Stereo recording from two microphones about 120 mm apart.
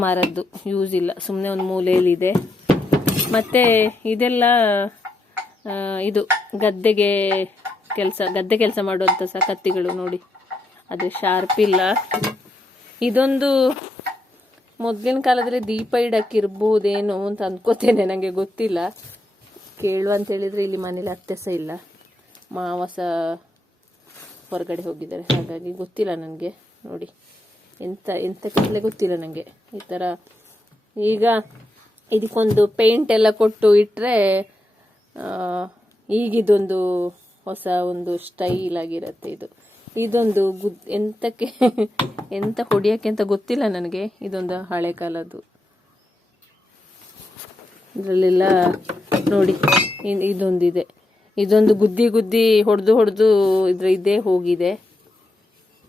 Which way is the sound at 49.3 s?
5° right (ahead or behind).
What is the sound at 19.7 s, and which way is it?
A woman's voice, 20° right (ahead or behind).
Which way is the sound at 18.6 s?
5° right (ahead or behind).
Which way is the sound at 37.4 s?
15° right (ahead or behind).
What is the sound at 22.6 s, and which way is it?
Speech, 5° right (ahead or behind).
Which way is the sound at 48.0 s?
20° right (ahead or behind).